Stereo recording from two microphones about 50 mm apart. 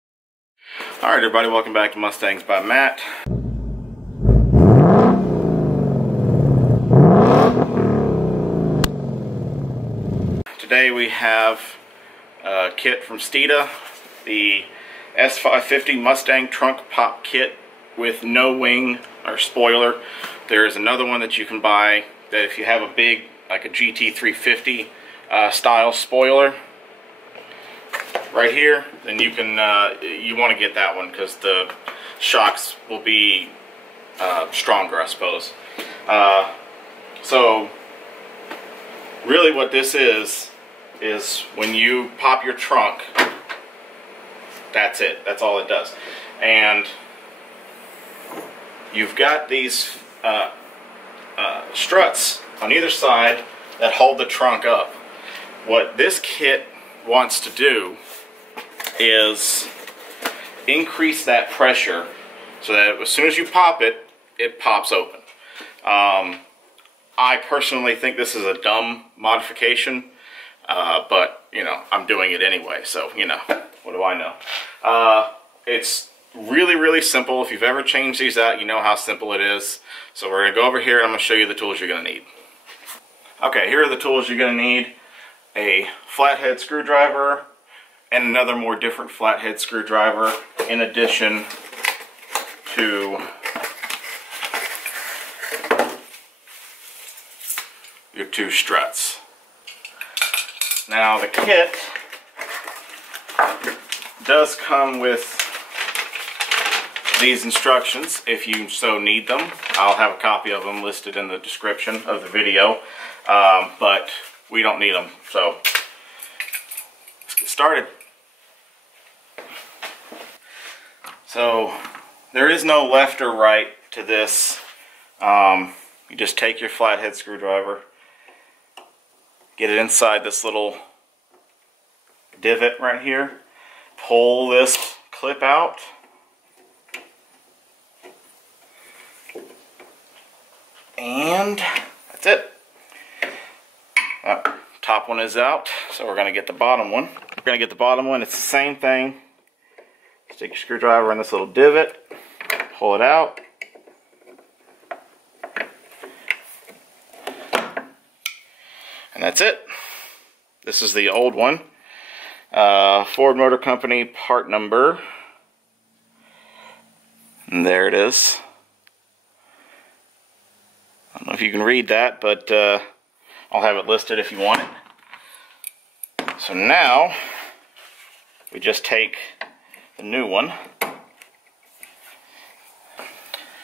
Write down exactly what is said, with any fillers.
Alright everybody, welcome back to Mustangs by Matt. Today we have a kit from Steeda, the S five fifty Mustang Trunk Pop Kit with no wing or spoiler. There is another one that you can buy that if you have a big, like a G T three fifty uh, style spoiler right here, then you can uh, you want to get that one because the shocks will be uh, stronger, I suppose. Uh, so really what this is is when you pop your trunk, that's it, that's all it does. And you've got these uh, uh, struts on either side that hold the trunk up. What this kit wants to do is increase that pressure so that as soon as you pop it, it pops open. Um, I personally think this is a dumb modification, uh, but you know, I'm doing it anyway, so you know, what do I know? Uh, it's really, really simple. If you've ever changed these out, you know how simple it is. So we're going to go over here and I'm going to show you the tools you're going to need. Okay, here are the tools you're going to need. A flathead screwdriver, and another more different flathead screwdriver, in addition to your two struts. Now the kit does come with these instructions if you so need them. I'll have a copy of them listed in the description of the video, um, but we don't need them, so let's get started. So there is no left or right to this. Um, you just take your flathead screwdriver, get it inside this little divot right here, pull this clip out, and that's it. Uh, top one is out, so we're going to get the bottom one. We're going to get the bottom one. It's the same thing. Stick your screwdriver in this little divot, pull it out, and that's it. This is the old one. Uh, Ford Motor Company part number, and there it is. I don't know if you can read that, but uh, I'll have it listed if you want it. So now we just take the new one,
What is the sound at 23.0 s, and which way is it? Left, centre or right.
Speech, centre.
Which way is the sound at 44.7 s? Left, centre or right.
Centre.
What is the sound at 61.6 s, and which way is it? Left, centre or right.
Speech, centre.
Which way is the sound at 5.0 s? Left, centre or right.
Left.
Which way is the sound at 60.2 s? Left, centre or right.
Centre.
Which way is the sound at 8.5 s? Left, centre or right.
Centre.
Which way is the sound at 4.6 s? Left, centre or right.
Left.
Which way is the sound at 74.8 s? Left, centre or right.
Centre.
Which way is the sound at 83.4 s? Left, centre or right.
Centre.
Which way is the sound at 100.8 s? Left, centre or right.
Centre.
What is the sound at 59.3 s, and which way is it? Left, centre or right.
Speech, centre.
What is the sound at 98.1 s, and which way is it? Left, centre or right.
Speech, centre.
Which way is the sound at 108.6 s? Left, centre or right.
Centre.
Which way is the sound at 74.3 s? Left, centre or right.
Centre.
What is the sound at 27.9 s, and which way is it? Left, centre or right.
Speech, centre.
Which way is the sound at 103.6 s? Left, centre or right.
Centre.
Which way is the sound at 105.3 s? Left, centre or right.
Centre.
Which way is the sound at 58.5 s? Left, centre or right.
Centre.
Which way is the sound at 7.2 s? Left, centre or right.
Left.